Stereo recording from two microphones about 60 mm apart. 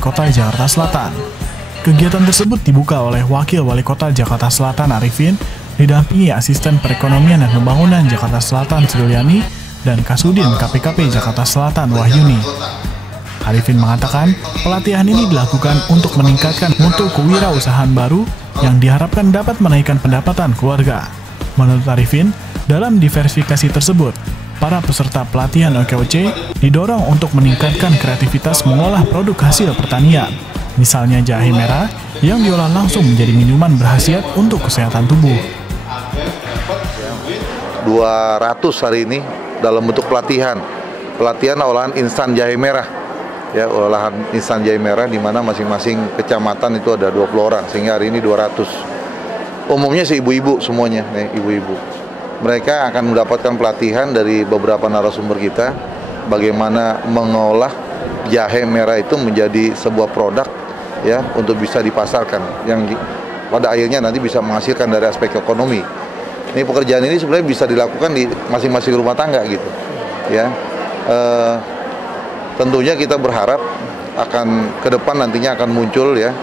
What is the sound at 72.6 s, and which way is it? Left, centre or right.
Speech, centre.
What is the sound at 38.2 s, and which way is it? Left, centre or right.
Speech, centre.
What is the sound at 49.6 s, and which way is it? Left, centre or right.
Speech, centre.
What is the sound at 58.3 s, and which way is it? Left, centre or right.
Speech, centre.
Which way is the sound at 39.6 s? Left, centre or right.
Centre.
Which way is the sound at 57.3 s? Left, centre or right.
Centre.